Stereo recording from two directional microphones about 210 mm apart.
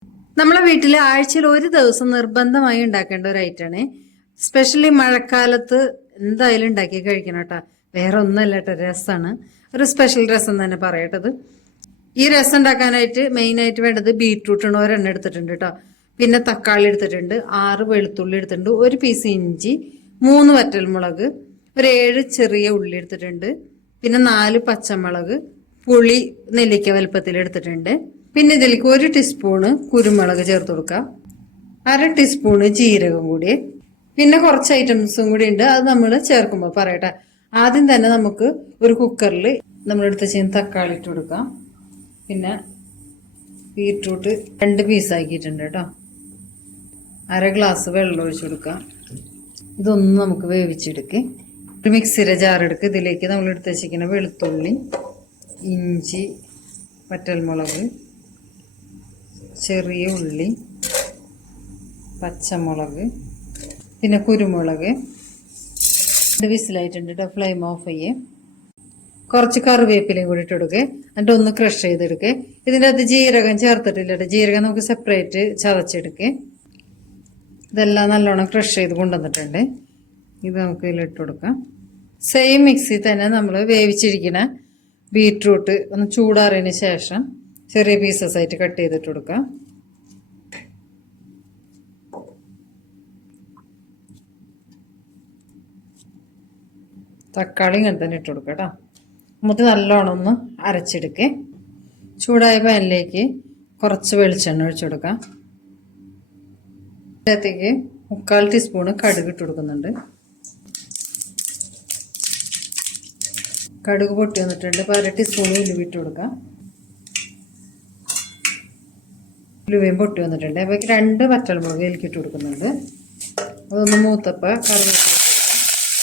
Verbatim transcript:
നമ്മളെ വീട്ടിൽ ആഴ്ചയിൽ ഒരു ദിവസം നിർബന്ധമായി ഉണ്ടാക്കേണ്ട ഒരു ഐറ്റമാണ്. സ്പെഷ്യലി മഴക്കാലത്ത് എന്തായാലും ഉണ്ടാക്കി കഴിക്കണം കേട്ടോ. വേറെ ഒന്നുമല്ല കേട്ടോ, രസമാണ്. ഒരു സ്പെഷ്യൽ രസം തന്നെ പറയട്ടത്. ഈ രസം ഉണ്ടാക്കാനായിട്ട് മെയിനായിട്ട് വേണ്ടത് ബീട്രൂട്ടാണ്. ഒരെണ്ണം എടുത്തിട്ടുണ്ട് കേട്ടോ. പിന്നെ തക്കാളി എടുത്തിട്ടുണ്ട്, ആറ് വെളുത്തുള്ളി എടുത്തിട്ടുണ്ട്, ഒരു പീസ് ഇഞ്ചി, മൂന്ന് വറ്റൽമുളക്, ഒരു ഏഴ് ചെറിയ ഉള്ളി എടുത്തിട്ടുണ്ട്, പിന്നെ നാല് പച്ചമുളക്, പുളി നെല്ലിക്ക വലുപ്പത്തിൽ എടുത്തിട്ടുണ്ട്. പിന്നെ ഇതിലേക്ക് ഒരു ടീസ്പൂണ് കുരുമുളക് ചേർത്ത് കൊടുക്കാം, അര ടീസ്പൂണ് ജീരകം കൂടി, പിന്നെ കുറച്ച് ഐറ്റംസും കൂടി ഉണ്ട്. അത് നമ്മൾ ചേർക്കുമ്പോൾ പറയട്ടെ. ആദ്യം തന്നെ നമുക്ക് ഒരു കുക്കറിൽ നമ്മളെടുത്ത് ചെയ്യുന്ന തക്കാളി ഇട്ട് കൊടുക്കാം. പിന്നെ ബീട്രൂട്ട് രണ്ട് പീസാക്കിയിട്ടുണ്ട് കേട്ടോ. അര ഗ്ലാസ് വെള്ളം ഒഴിച്ചു കൊടുക്കാം. ഇതൊന്നും നമുക്ക് വേവിച്ചെടുക്ക്. ഒരു മിക്സിയുടെ ജാറെടുക്ക്. ഇതിലേക്ക് നമ്മൾ എടുത്ത് വെച്ചിരിക്കുന്ന വെളുത്തുള്ളി, ഇഞ്ചി, വറ്റൽമുളക്, ചെറിയ ഉള്ളി, പച്ചമുളക്, പിന്നെ കുരുമുളക്. രണ്ട് വിസിലായിട്ടുണ്ട് കേട്ടോ. ഫ്ലെയിം ഓഫ് ചെയ്യേ. കുറച്ച് കറിവേപ്പിലയും കൂടി ഇട്ട് കൊടുക്കുക. എന്നിട്ട് ഒന്ന് ക്രഷ് ചെയ്തെടുക്കുക. ഇതിൻ്റെ അകത്ത് ജീരകം ചേർത്തിട്ടില്ല കേട്ടോ. ജീരകം നമുക്ക് സെപ്പറേറ്റ് ചതച്ചെടുക്കുക. ഇതെല്ലാം നല്ലോണം ക്രഷ് ചെയ്ത് കൊണ്ടുവന്നിട്ടുണ്ട്. ഇത് നമുക്ക് ഇതിലിട്ട് കൊടുക്കാം. സെയിം മിക്സി തന്നെ നമ്മൾ വേവിച്ചിരിക്കുന്ന ബീട്രൂട്ട് ഒന്ന് ചൂടാറിയതിന് ശേഷം ചെറിയ പീസസ് ആയിട്ട് കട്ട് ചെയ്തിട്ട് കൊടുക്കാം. തക്കാളി ഇങ്ങനെ തന്നെ ഇട്ട് കൊടുക്കാം കേട്ടോ. നമുക്ക് നല്ലോണം ഒന്ന് അരച്ചെടുക്കേ. ചൂടായ പാനിലേക്ക് കുറച്ച് വെളിച്ചെണ്ണ ഒഴിച്ചു കൊടുക്കാം. അതിനകത്തേക്ക് മുക്കാൽ ടീസ്പൂണ് കടുക് ഇട്ട് കൊടുക്കുന്നുണ്ട്. കടുക് പൊട്ടി വന്നിട്ടുണ്ട്. അപ്പോൾ അര ടീസ്പൂൺ ഉലുവ ഇട്ട് കൊടുക്കാം. ഉലുവയും പൊട്ടി വന്നിട്ടുണ്ട്. അപ്പോൾ രണ്ട് വറ്റൽമുളക് ഇതിലേക്ക് ഇട്ട് കൊടുക്കുന്നുണ്ട്. അതൊന്ന് മൂത്തപ്പോൾ കറിവേപ്പില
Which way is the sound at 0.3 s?
55° left (ahead or behind).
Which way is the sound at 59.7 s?
40° left (ahead or behind).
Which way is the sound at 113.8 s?
35° left (ahead or behind).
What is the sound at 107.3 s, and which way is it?
A woman's voice, 40° left (ahead or behind).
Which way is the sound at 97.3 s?
35° left (ahead or behind).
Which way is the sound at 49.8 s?
20° left (ahead or behind).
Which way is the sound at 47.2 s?
40° left (ahead or behind).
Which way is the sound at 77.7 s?
35° left (ahead or behind).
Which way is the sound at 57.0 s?
45° left (ahead or behind).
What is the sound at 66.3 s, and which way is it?
A woman's voice, 30° left (ahead or behind).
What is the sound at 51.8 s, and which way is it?
Speech, 45° left (ahead or behind).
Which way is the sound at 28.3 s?
40° left (ahead or behind).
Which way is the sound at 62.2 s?
40° left (ahead or behind).